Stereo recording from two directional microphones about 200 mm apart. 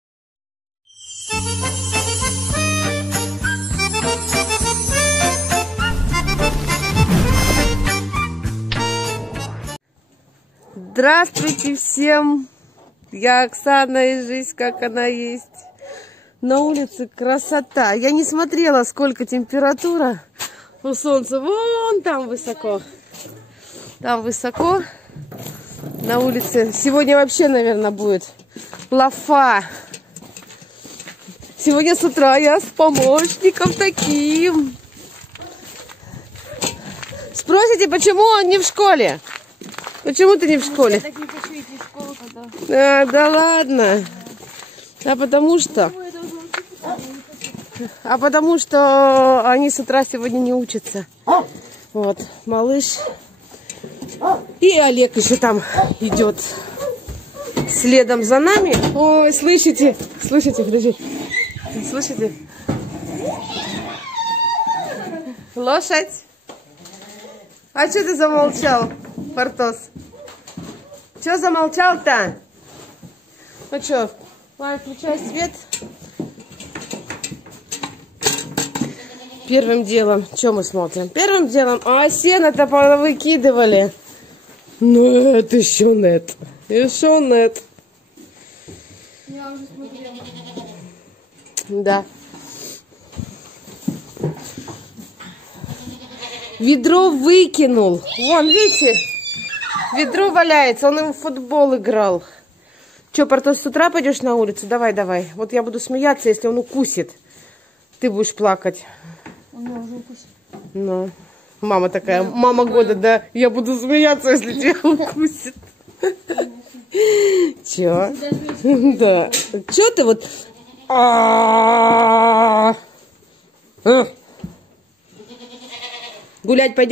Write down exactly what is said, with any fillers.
Здравствуйте всем! Я Оксана, и жизнь как она есть. На улице красота. Я не смотрела, сколько температура у солнца. Вон там высоко. Там высоко. На улице. Сегодня вообще, наверное, будет лафа. Сегодня с утра я с помощником таким. Спросите, почему он не в школе? Почему ты не в школе? Я так не хочу идти в школу тогда. А, да ладно. А потому что... А потому что они с утра сегодня не учатся. Вот, малыш. И Олег еще там идет следом за нами. Ой, слышите? Слышите, подожди. Слышите? Лошадь. А что ты замолчал, Портос? Че замолчал-то? Ну что, давай, включай свет. Первым делом, что мы смотрим? Первым делом, а сено-то выкидывали. Ну это еще нет. Еще нет. Я уже смотрела. Да. Ведро выкинул. Вон, видите? Ведро валяется. Он его в футбол играл. Че, Портос, с утра пойдешь на улицу? Давай, давай. Вот я буду смеяться, если он укусит. Ты будешь плакать. Он меня уже укусит. Ну. Мама такая, мама года, да. Я буду смеяться, если тебя укусит. Че? Да. Че ты вот... Гулять пойдем?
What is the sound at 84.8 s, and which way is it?
Speech, 35° left (ahead or behind).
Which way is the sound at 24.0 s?
Centre (ahead or behind).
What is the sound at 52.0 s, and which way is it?
Speech, 20° left (ahead or behind).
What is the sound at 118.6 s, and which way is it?
Speech, 30° left (ahead or behind).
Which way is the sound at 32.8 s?
Centre (ahead or behind).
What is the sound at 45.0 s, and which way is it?
Speech, 30° left (ahead or behind).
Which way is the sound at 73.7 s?
15° left (ahead or behind).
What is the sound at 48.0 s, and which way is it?
Speech, 20° left (ahead or behind).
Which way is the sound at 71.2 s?
15° left (ahead or behind).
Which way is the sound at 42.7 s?
5° left (ahead or behind).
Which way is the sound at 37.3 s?
20° left (ahead or behind).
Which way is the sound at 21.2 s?
5° right (ahead or behind).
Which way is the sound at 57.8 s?
Centre (ahead or behind).